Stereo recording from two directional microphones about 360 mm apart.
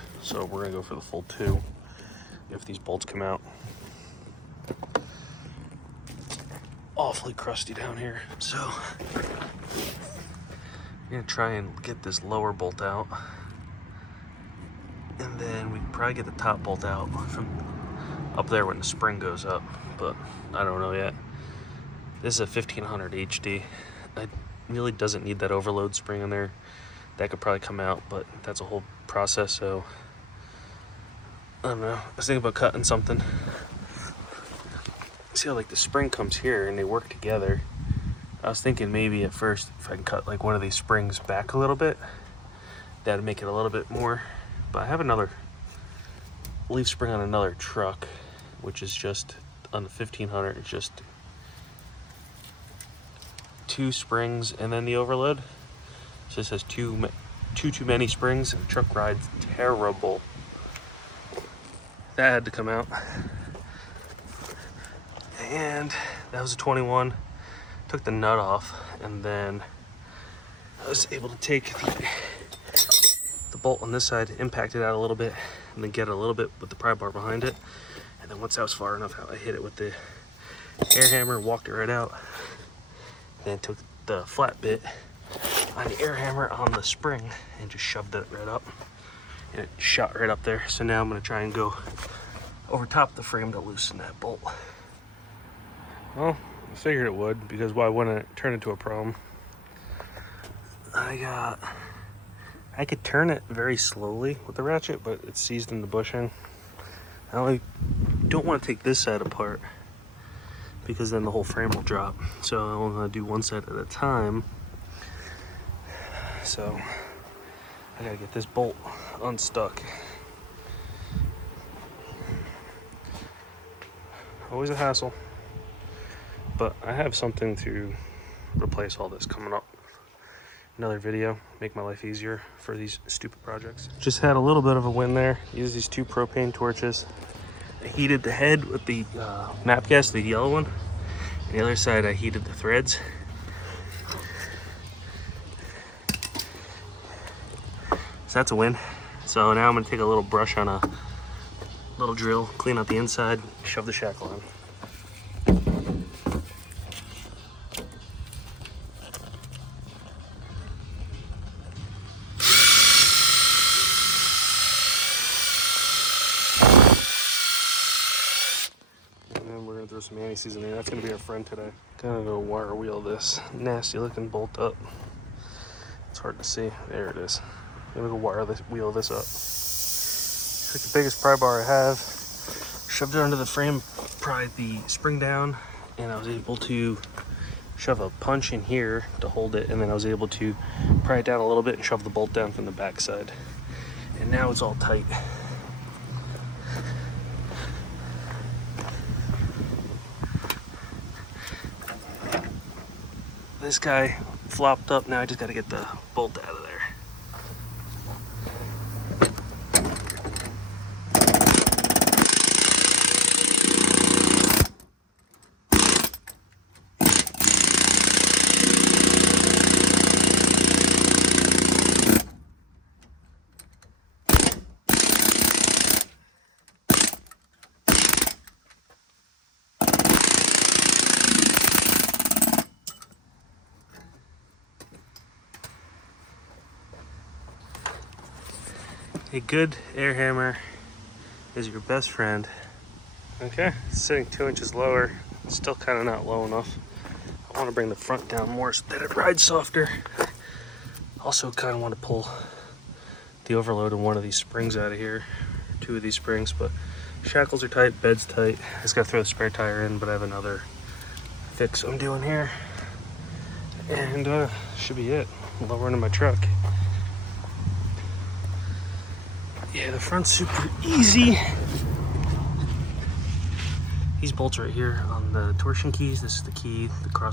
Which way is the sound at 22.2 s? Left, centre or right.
Centre.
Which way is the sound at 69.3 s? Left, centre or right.
Centre.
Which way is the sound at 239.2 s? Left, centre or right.
Centre.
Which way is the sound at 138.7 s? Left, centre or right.
Centre.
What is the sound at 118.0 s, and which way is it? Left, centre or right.
Speech, centre.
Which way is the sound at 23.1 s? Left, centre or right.
Centre.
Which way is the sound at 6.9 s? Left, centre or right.
Centre.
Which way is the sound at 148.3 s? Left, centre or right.
Centre.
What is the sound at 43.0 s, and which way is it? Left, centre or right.
Speech, centre.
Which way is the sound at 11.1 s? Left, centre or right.
Centre.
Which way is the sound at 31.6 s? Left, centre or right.
Centre.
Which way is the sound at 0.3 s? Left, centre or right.
Centre.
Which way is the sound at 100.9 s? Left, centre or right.
Centre.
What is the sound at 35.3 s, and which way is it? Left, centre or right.
Speech, centre.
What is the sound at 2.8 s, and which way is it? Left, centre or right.
Speech, centre.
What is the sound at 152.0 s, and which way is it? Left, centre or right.
Speech, centre.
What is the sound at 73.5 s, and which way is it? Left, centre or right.
Speech, centre.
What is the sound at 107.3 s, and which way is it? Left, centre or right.
Speech, centre.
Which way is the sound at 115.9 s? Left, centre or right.
Centre.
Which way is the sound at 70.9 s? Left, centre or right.
Centre.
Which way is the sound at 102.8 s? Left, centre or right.
Centre.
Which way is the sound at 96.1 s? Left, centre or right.
Centre.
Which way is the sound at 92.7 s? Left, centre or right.
Centre.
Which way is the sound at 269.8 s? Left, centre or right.
Centre.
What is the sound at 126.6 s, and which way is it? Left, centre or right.
Speech, centre.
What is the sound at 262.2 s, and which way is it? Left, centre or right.
Speech, centre.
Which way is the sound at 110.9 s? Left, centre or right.
Centre.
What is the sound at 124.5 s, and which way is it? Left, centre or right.
Speech, centre.